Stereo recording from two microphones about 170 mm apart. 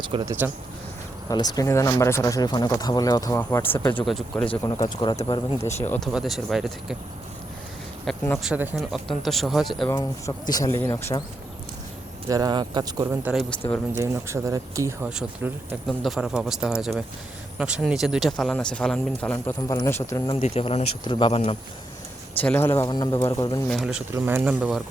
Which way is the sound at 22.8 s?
20° left (ahead or behind).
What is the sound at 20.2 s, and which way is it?
Speech, 35° left (ahead or behind).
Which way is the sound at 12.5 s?
25° right (ahead or behind).